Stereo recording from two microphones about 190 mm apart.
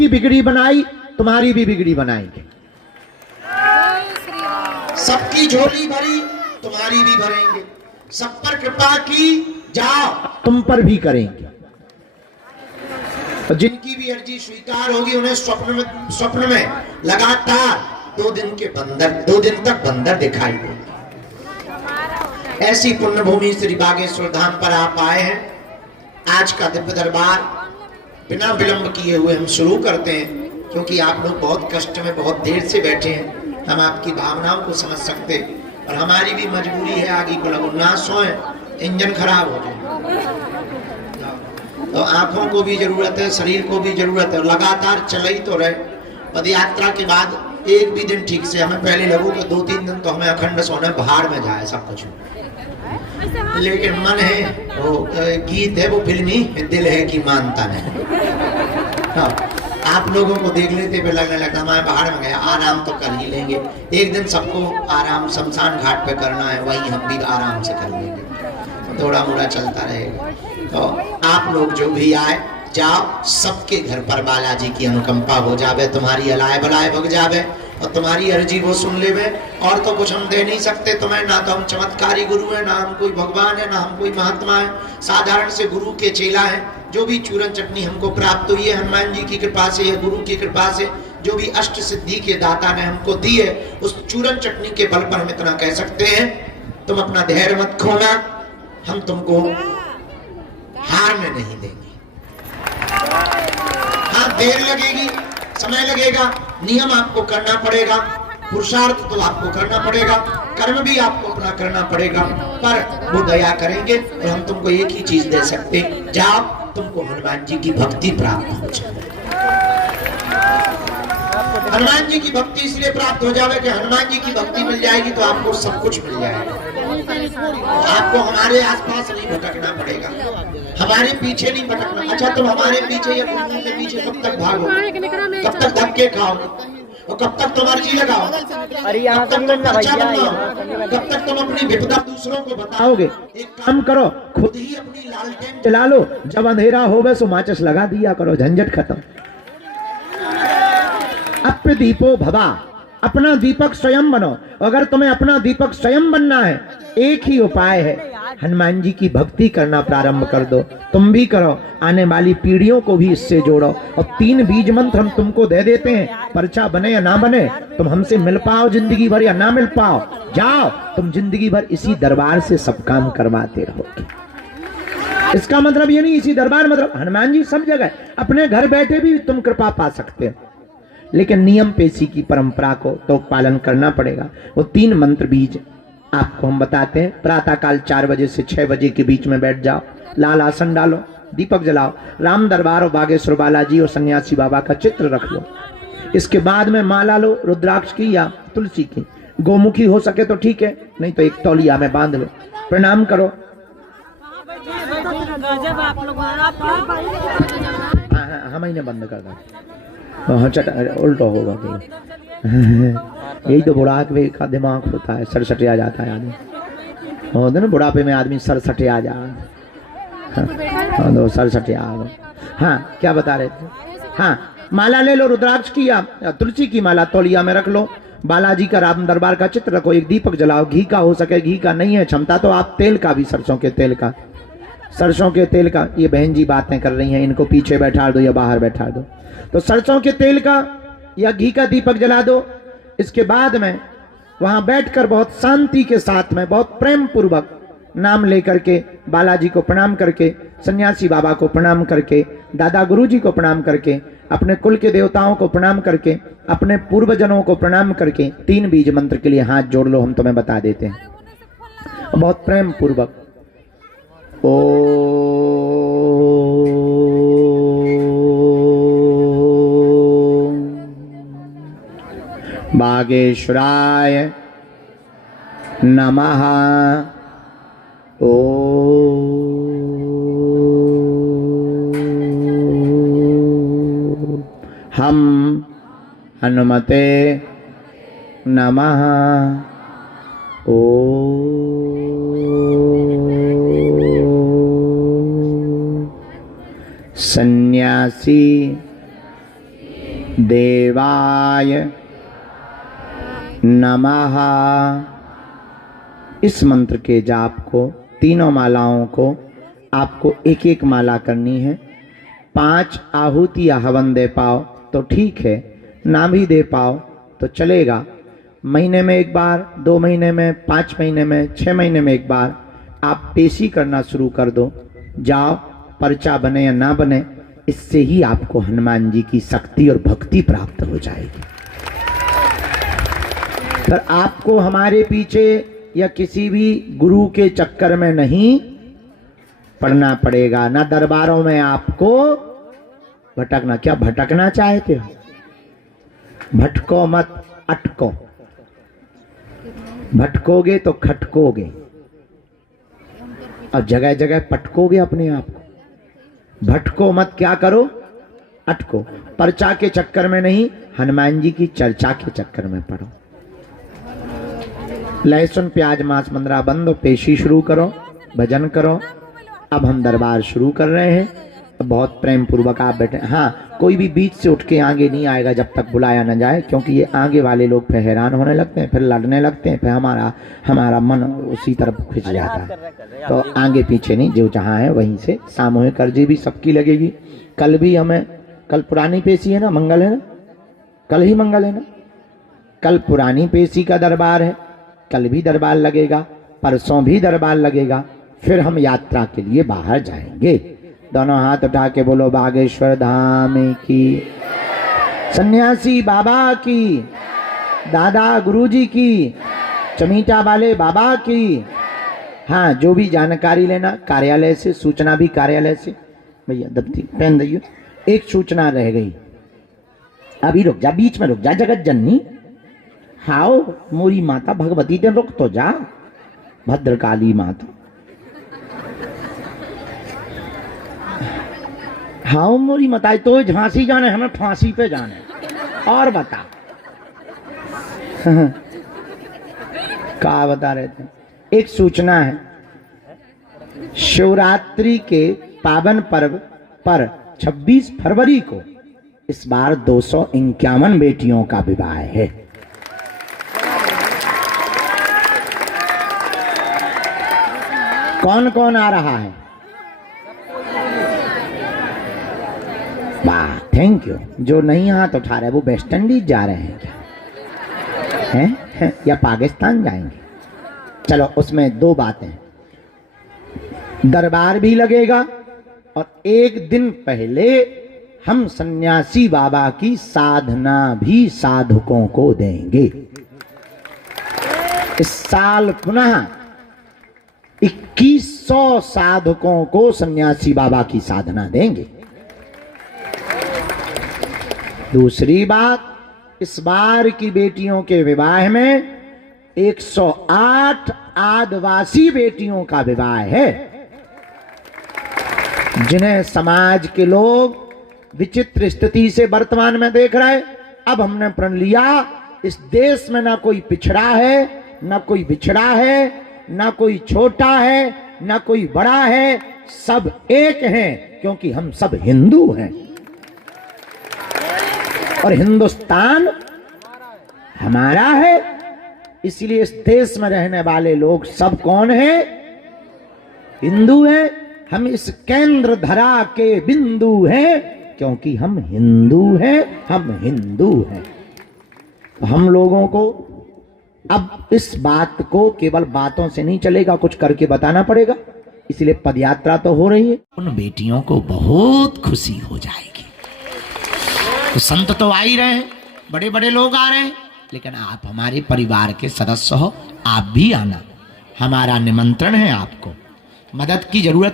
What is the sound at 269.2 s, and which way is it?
Music, 40° left (ahead or behind).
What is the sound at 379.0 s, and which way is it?
Speech, 40° left (ahead or behind).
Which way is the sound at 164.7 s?
55° left (ahead or behind).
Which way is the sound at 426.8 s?
35° left (ahead or behind).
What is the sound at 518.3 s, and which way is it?
A man's voice, 45° left (ahead or behind).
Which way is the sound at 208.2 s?
45° left (ahead or behind).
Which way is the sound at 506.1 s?
45° left (ahead or behind).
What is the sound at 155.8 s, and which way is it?
Speech, 50° left (ahead or behind).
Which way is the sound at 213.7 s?
45° left (ahead or behind).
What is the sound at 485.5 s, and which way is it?
Speech, 40° left (ahead or behind).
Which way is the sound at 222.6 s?
50° left (ahead or behind).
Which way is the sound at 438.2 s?
50° left (ahead or behind).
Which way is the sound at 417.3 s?
35° left (ahead or behind).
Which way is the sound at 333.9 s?
45° left (ahead or behind).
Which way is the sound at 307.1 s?
50° left (ahead or behind).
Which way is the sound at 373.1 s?
50° left (ahead or behind).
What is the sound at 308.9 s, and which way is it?
Speech, 40° left (ahead or behind).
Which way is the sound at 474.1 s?
45° left (ahead or behind).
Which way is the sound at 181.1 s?
55° left (ahead or behind).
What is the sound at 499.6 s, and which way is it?
Speech, 35° left (ahead or behind).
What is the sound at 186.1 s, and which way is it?
A man's voice, 50° left (ahead or behind).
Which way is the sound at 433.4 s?
50° left (ahead or behind).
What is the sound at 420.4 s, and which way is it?
Speech, 50° left (ahead or behind).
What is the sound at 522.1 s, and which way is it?
A man's voice, 50° left (ahead or behind).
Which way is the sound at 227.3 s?
40° left (ahead or behind).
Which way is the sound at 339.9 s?
50° left (ahead or behind).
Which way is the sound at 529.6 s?
50° left (ahead or behind).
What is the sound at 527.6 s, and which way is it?
A man's voice, 50° left (ahead or behind).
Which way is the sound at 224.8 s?
45° left (ahead or behind).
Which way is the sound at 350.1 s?
50° left (ahead or behind).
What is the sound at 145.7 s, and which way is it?
Speech, 55° left (ahead or behind).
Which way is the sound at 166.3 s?
50° left (ahead or behind).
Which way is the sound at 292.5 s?
40° left (ahead or behind).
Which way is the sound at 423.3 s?
50° left (ahead or behind).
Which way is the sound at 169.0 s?
50° left (ahead or behind).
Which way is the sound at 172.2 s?
55° left (ahead or behind).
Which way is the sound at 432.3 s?
45° left (ahead or behind).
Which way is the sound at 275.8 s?
50° left (ahead or behind).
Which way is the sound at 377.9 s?
45° left (ahead or behind).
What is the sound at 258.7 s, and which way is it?
Music, 55° left (ahead or behind).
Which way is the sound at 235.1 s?
50° left (ahead or behind).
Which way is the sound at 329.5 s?
45° left (ahead or behind).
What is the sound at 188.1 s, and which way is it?
A man's voice, 50° left (ahead or behind).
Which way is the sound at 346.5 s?
50° left (ahead or behind).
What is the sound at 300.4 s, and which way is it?
Speech, 50° left (ahead or behind).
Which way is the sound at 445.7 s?
50° left (ahead or behind).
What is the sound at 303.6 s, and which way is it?
Speech, 45° left (ahead or behind).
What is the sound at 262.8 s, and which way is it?
A man's voice, 55° left (ahead or behind).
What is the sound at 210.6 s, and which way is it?
A man's voice, 40° left (ahead or behind).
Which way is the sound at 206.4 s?
20° right (ahead or behind).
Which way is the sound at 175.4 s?
55° left (ahead or behind).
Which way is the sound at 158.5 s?
55° left (ahead or behind).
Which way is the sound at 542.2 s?
50° left (ahead or behind).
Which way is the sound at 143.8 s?
50° left (ahead or behind).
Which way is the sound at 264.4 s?
55° left (ahead or behind).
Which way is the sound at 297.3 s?
50° left (ahead or behind).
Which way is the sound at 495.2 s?
35° left (ahead or behind).